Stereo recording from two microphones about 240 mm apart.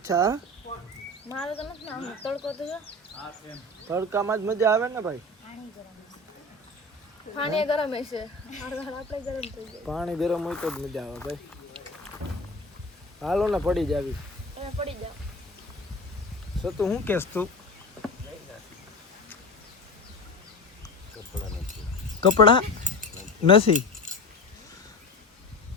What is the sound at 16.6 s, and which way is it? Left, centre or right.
Speech, centre.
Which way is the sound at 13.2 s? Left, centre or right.
Centre.